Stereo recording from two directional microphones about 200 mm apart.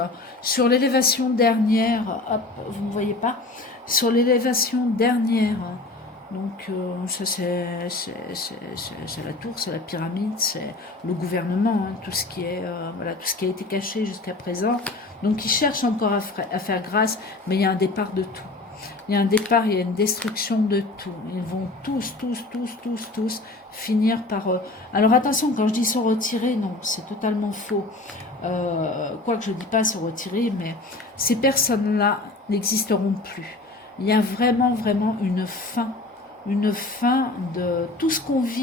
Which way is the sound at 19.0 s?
50° left (ahead or behind).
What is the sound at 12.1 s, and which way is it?
A woman's voice, 50° left (ahead or behind).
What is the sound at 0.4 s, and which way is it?
A woman's voice, 50° left (ahead or behind).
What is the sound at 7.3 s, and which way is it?
A woman's voice, 50° left (ahead or behind).